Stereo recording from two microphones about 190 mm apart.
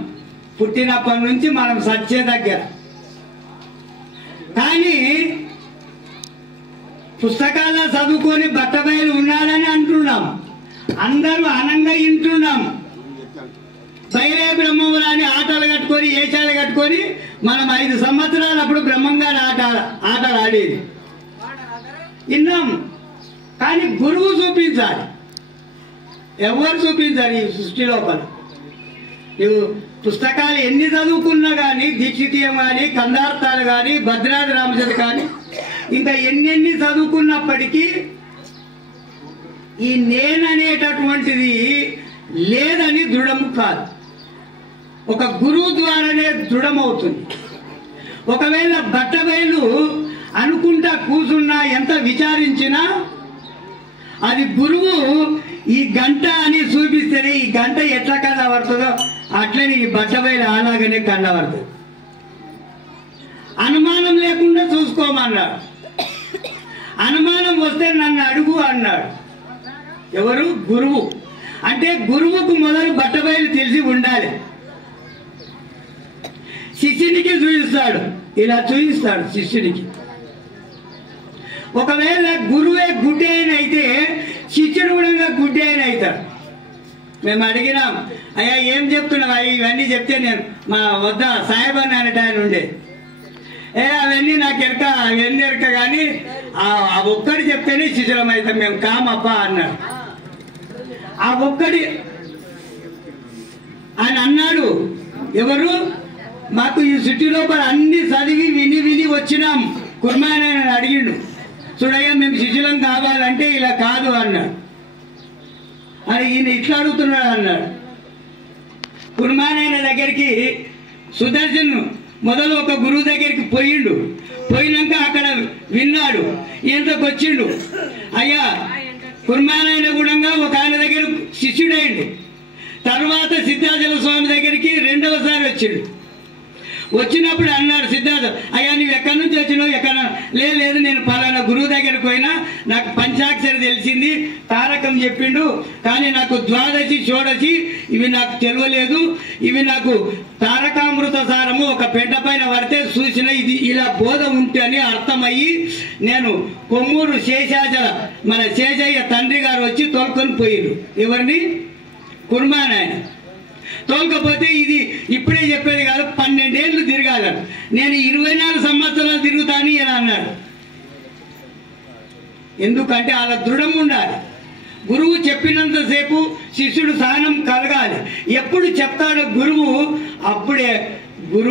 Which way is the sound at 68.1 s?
70° right (ahead or behind).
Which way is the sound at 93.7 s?
80° right.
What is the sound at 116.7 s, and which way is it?
A man's voice, 70° right (ahead or behind).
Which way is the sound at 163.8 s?
70° right (ahead or behind).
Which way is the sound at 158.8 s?
70° right (ahead or behind).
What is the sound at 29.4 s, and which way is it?
A man's voice, 80° right.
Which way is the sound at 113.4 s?
70° right (ahead or behind).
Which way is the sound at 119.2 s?
70° right (ahead or behind).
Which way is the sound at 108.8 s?
75° right (ahead or behind).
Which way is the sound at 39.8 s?
70° right (ahead or behind).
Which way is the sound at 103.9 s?
75° right (ahead or behind).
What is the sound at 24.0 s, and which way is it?
A man's voice, 75° right (ahead or behind).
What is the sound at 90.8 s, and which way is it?
A man's voice, 75° right (ahead or behind).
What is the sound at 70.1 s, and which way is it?
A man's voice, 75° right (ahead or behind).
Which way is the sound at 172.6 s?
75° right (ahead or behind).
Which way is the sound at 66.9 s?
75° right (ahead or behind).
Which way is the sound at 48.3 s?
75° right (ahead or behind).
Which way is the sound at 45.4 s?
75° right (ahead or behind).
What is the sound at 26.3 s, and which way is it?
A man's voice, 80° right.